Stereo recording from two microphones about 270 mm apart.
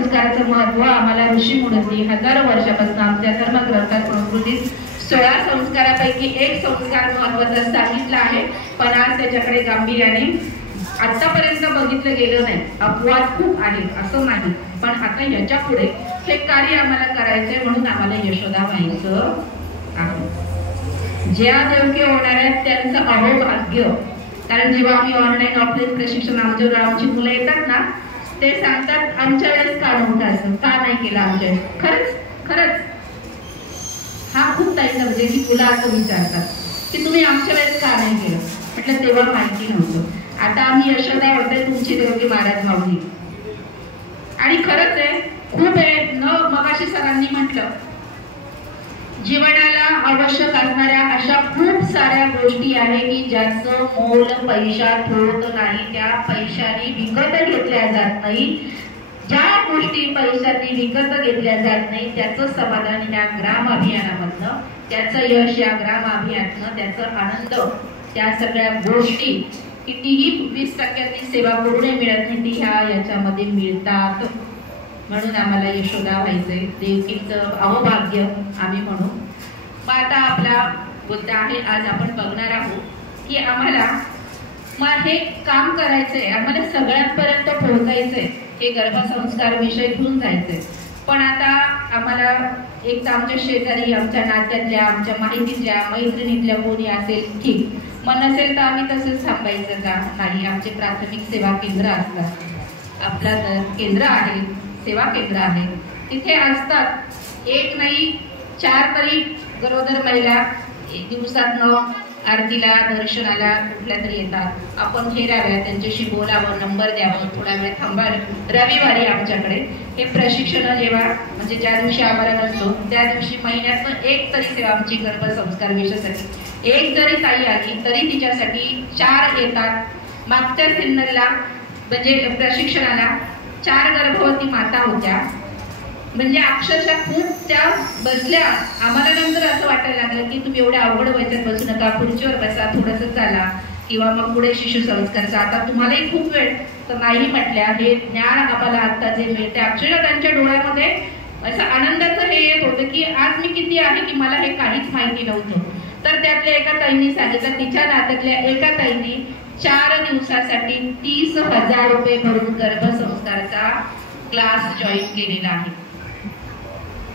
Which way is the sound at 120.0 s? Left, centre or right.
Left.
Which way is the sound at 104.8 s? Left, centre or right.
Left.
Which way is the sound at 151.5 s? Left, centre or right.
Left.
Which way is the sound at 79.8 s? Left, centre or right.
Left.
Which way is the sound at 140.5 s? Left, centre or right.
Left.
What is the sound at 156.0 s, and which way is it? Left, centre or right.
A woman's voice, left.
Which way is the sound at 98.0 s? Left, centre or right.
Left.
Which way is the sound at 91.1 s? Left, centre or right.
Left.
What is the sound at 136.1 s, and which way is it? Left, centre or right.
A woman's voice, left.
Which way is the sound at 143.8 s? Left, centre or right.
Left.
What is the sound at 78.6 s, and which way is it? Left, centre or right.
A man's voice, left.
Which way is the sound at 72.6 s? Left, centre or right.
Left.